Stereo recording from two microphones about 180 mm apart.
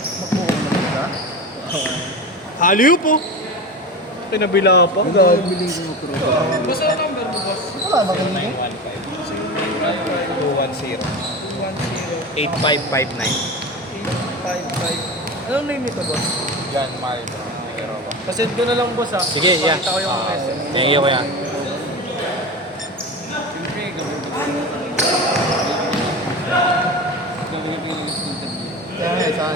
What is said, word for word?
Haliw po. Pinabila pa. Gagawin ko ito. Basta ang number mo, boss? Wala ba kayo? nine one five two one zero eight five five nine eight five five. Anong name ito, boss? John Mario. Pasend ko na lang, boss, ha? Sige, yeah. Pakita ko yung uh, S M. Thank you, kuya. Siyempre, gawin ko. Gawin ko yung interview.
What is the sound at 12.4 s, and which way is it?
Speech, 25° left (ahead or behind).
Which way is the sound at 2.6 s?
50° left (ahead or behind).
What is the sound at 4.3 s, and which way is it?
Speech, 65° left (ahead or behind).